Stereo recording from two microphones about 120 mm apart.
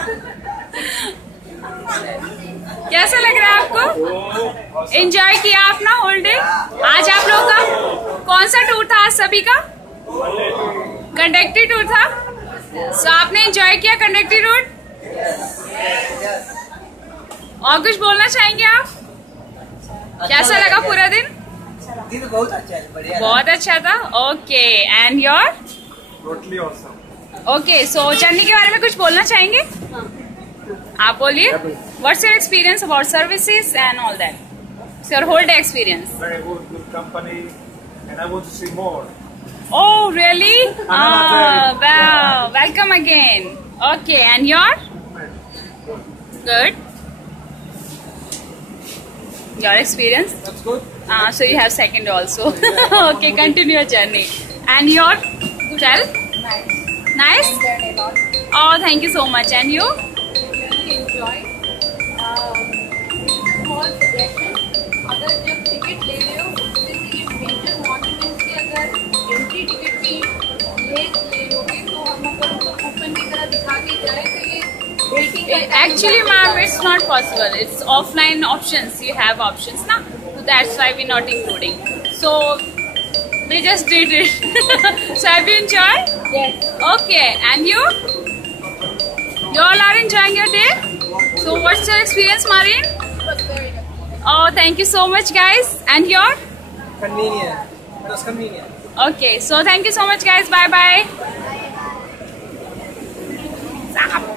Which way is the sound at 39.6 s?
20° left (ahead or behind).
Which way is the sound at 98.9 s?
10° left (ahead or behind).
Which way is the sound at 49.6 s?
20° left (ahead or behind).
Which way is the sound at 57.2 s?
15° left (ahead or behind).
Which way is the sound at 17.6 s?
15° left (ahead or behind).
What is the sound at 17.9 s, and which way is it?
A woman's voice, 5° left (ahead or behind).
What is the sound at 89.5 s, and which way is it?
Speech, 10° left (ahead or behind).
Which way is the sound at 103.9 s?
20° left (ahead or behind).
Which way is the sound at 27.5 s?
25° left (ahead or behind).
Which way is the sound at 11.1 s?
5° left (ahead or behind).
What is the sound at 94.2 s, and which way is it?
Speech, 10° left (ahead or behind).